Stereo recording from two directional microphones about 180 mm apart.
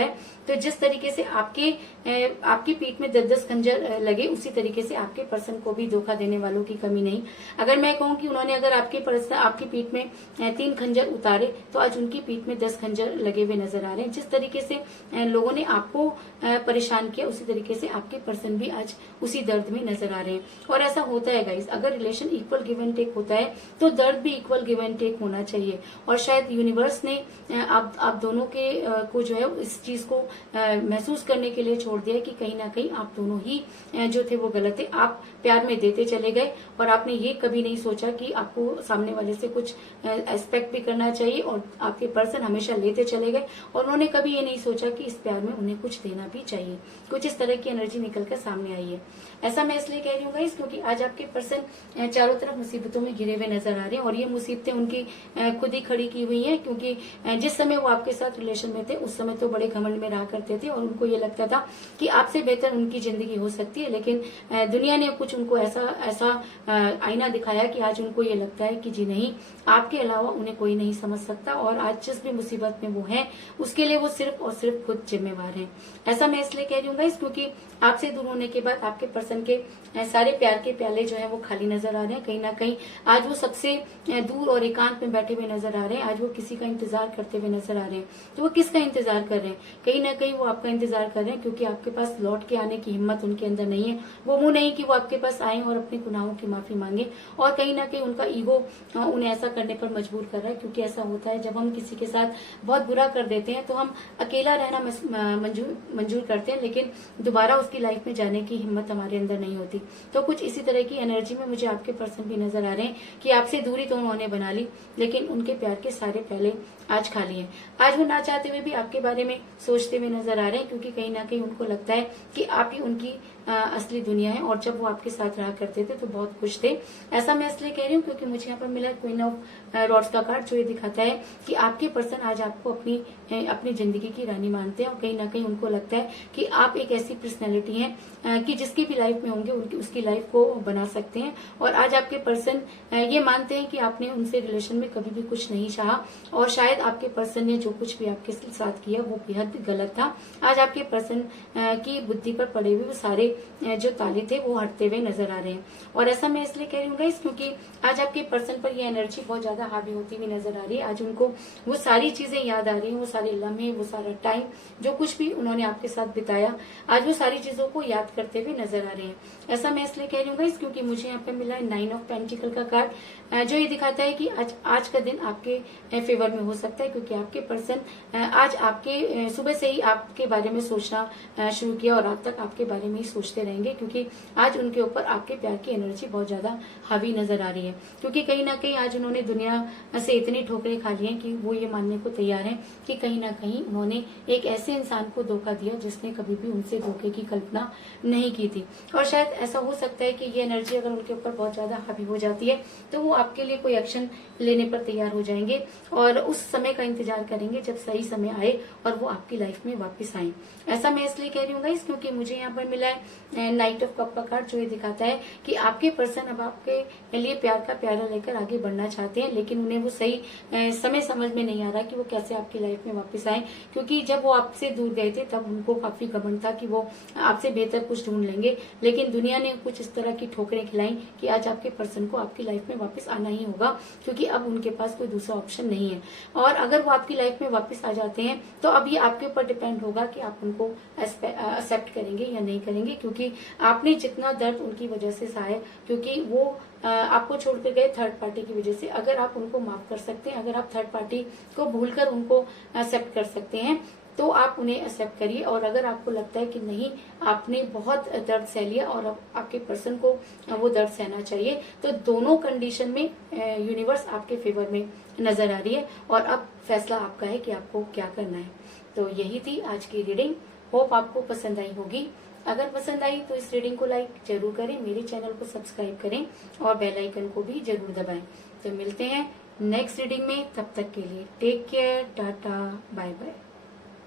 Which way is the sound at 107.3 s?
40° left (ahead or behind).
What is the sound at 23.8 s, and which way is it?
A woman's voice, 35° left (ahead or behind).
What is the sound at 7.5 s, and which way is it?
A woman's voice, 40° left (ahead or behind).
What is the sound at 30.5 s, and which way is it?
A woman's voice, 40° left (ahead or behind).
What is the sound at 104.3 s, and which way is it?
A woman's voice, 40° left (ahead or behind).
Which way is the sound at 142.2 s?
40° left (ahead or behind).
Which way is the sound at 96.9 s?
40° left (ahead or behind).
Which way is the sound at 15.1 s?
35° left (ahead or behind).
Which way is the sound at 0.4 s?
45° left (ahead or behind).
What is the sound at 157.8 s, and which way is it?
Speech, 40° left (ahead or behind).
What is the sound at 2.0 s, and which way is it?
A woman's voice, 40° left (ahead or behind).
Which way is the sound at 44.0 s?
35° left (ahead or behind).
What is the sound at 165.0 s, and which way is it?
Speech, 40° left (ahead or behind).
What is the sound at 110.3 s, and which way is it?
A woman's voice, 40° left (ahead or behind).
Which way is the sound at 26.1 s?
40° left (ahead or behind).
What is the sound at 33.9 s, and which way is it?
A woman's voice, 40° left (ahead or behind).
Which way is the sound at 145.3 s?
40° left (ahead or behind).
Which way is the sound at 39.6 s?
40° left (ahead or behind).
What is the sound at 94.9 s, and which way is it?
A woman's voice, 35° left (ahead or behind).